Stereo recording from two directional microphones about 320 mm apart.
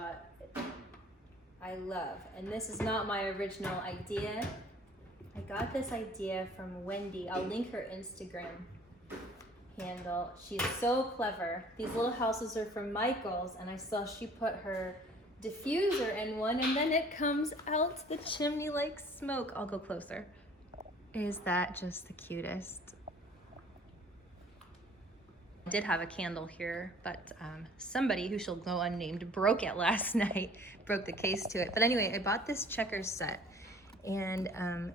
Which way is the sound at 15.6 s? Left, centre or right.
Centre.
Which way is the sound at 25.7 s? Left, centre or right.
Centre.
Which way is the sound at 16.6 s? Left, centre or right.
Left.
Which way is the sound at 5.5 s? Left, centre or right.
Centre.